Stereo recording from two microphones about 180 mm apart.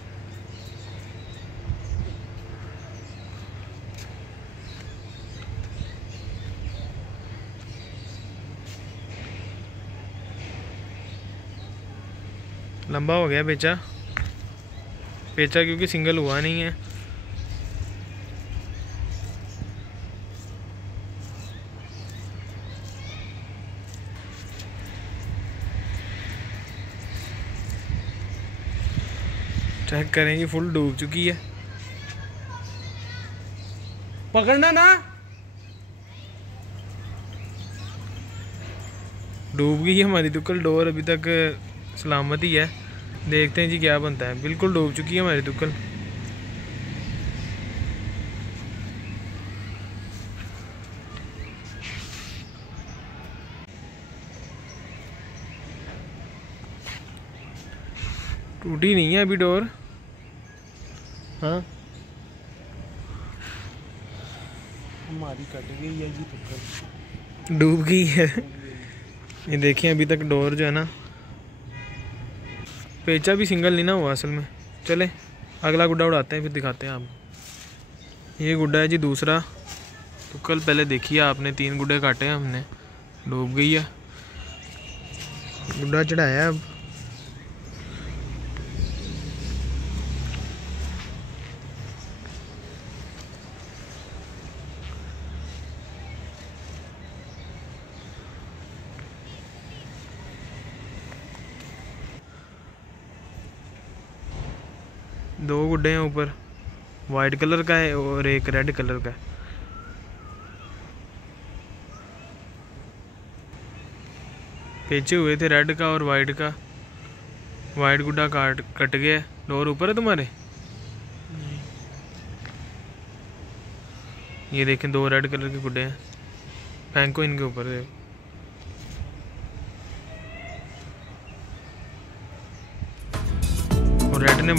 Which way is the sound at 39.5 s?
10° right (ahead or behind).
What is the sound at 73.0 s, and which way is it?
Speech, 10° right (ahead or behind).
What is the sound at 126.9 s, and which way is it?
Speech, 20° right (ahead or behind).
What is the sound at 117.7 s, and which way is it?
Speech, 5° right (ahead or behind).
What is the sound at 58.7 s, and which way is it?
Speech, 20° right (ahead or behind).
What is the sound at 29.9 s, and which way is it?
Speech, 10° right (ahead or behind).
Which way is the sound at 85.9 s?
20° right (ahead or behind).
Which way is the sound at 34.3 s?
80° right.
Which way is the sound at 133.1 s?
Centre (ahead or behind).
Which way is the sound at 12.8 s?
5° right (ahead or behind).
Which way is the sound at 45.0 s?
10° right (ahead or behind).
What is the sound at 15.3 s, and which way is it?
Speech, 10° right (ahead or behind).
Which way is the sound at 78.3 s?
10° right (ahead or behind).